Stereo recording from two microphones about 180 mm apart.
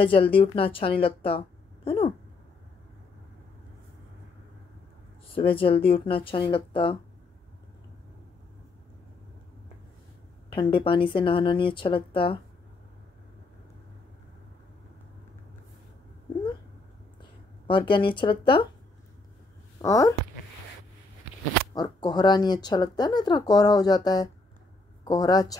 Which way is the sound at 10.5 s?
30° left (ahead or behind).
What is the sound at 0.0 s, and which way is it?
Speech, 30° left (ahead or behind).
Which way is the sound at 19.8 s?
15° left (ahead or behind).